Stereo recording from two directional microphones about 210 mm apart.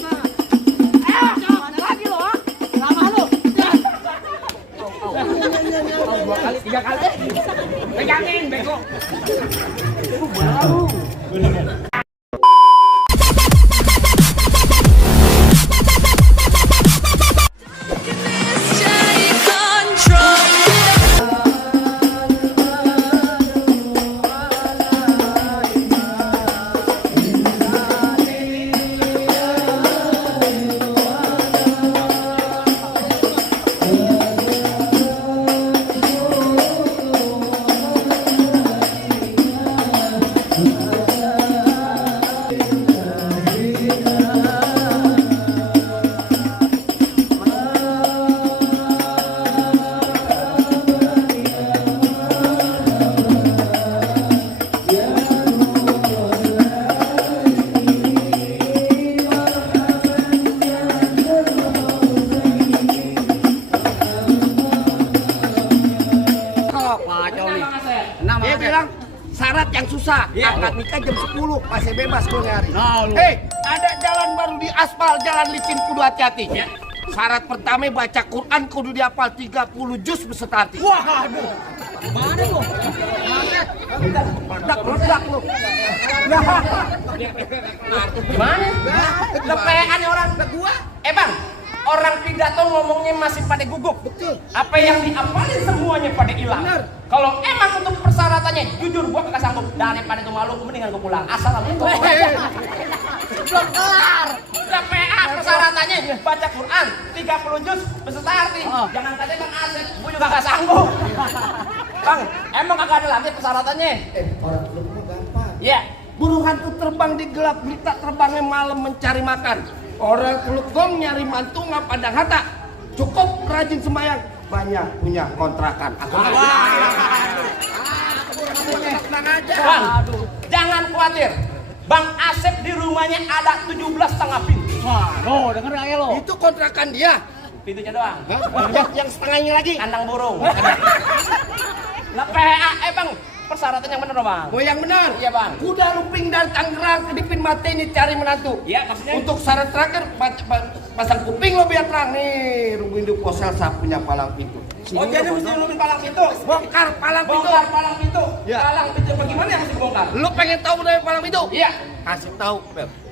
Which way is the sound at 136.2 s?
50° left (ahead or behind).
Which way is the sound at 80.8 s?
55° right (ahead or behind).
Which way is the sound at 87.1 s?
30° left (ahead or behind).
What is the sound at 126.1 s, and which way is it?
Speech, 25° left (ahead or behind).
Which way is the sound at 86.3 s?
10° left (ahead or behind).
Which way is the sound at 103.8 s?
15° right (ahead or behind).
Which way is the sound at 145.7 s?
20° left (ahead or behind).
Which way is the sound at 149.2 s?
5° left (ahead or behind).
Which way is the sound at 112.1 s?
15° right (ahead or behind).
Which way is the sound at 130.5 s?
5° left (ahead or behind).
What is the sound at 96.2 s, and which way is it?
Speech, centre (ahead or behind).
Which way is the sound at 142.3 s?
Centre (ahead or behind).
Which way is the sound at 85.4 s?
40° right (ahead or behind).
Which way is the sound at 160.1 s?
Centre (ahead or behind).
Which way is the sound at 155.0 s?
55° right (ahead or behind).